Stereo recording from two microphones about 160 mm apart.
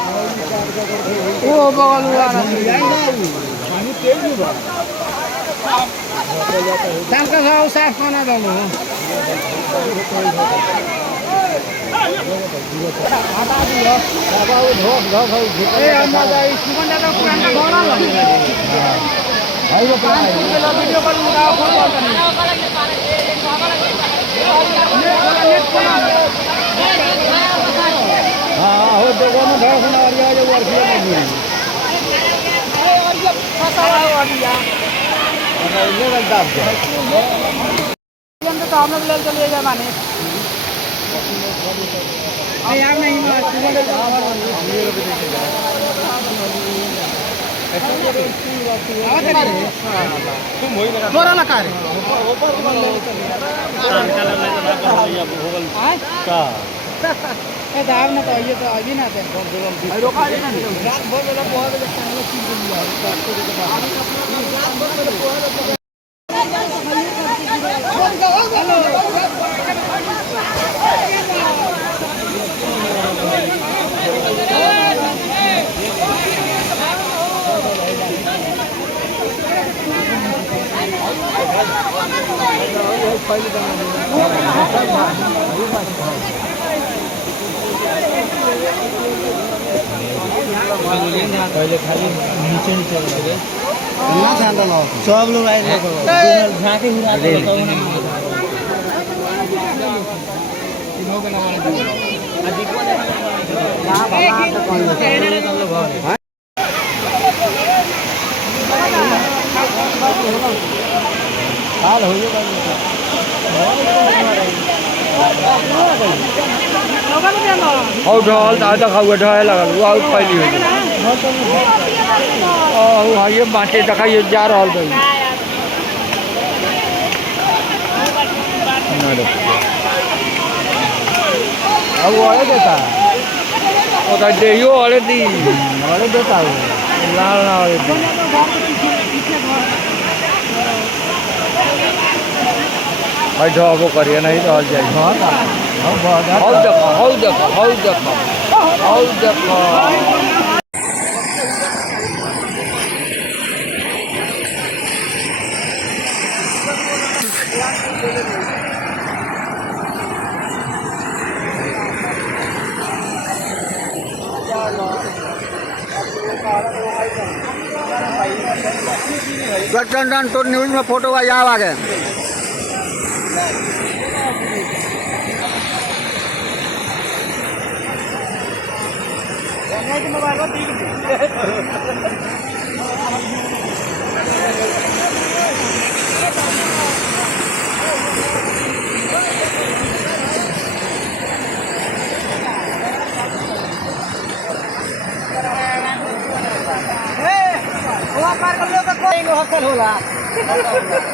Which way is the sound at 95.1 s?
30° right (ahead or behind).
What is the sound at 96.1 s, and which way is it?
Speech, 5° right (ahead or behind).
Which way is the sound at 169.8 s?
5° left (ahead or behind).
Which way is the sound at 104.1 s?
70° left (ahead or behind).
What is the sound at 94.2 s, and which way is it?
Speech, 60° right (ahead or behind).